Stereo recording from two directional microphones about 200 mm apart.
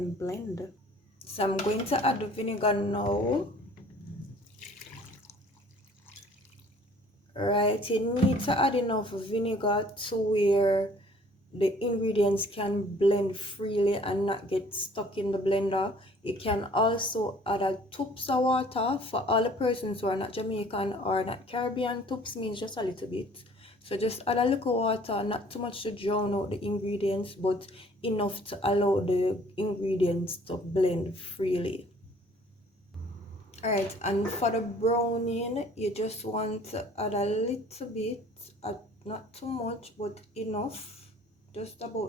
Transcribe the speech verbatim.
and blend. So I'm going to add the vinegar now. Right, you need to add enough vinegar to where the ingredients can blend freely and not get stuck in the blender. You can also add a toops of water for all the persons who are not Jamaican or not Caribbean. Toops means just a little bit. So just add a little water, not too much to drown out the ingredients, but enough to allow the ingredients to blend freely. Alright, and for the browning, you just want to add a little bit, uh, not too much, but enough, just about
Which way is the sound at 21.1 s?
30° left (ahead or behind).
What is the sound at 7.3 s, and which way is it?
A woman's voice, 25° left (ahead or behind).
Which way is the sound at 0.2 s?
15° left (ahead or behind).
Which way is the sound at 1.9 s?
30° left (ahead or behind).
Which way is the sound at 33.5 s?
35° left (ahead or behind).